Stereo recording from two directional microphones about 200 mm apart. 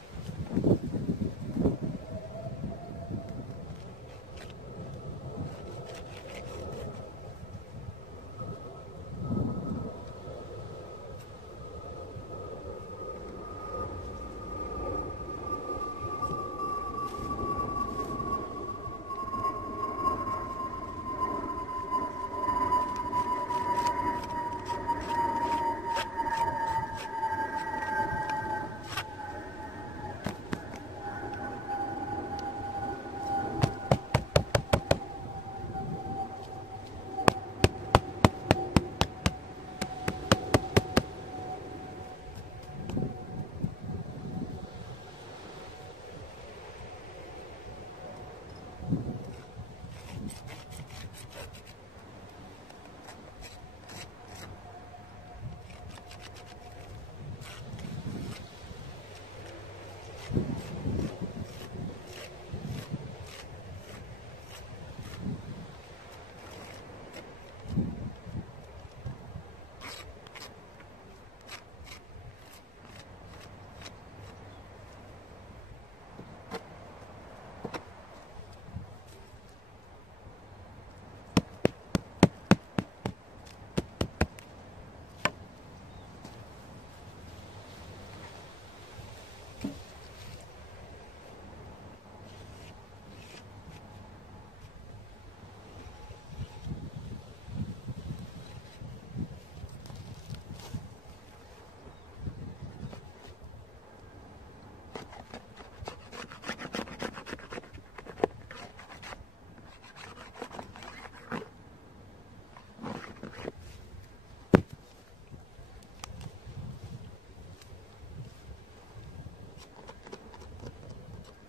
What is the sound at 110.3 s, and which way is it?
Wood, 10° left (ahead or behind).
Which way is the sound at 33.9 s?
10° left (ahead or behind).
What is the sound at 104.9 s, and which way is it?
Rub, 15° left (ahead or behind).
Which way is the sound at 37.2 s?
5° left (ahead or behind).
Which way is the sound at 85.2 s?
40° left (ahead or behind).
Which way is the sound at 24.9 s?
Centre (ahead or behind).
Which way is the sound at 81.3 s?
5° left (ahead or behind).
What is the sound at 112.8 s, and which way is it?
Dog, 10° left (ahead or behind).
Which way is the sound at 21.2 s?
25° left (ahead or behind).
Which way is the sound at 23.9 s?
Centre (ahead or behind).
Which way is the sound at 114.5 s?
Centre (ahead or behind).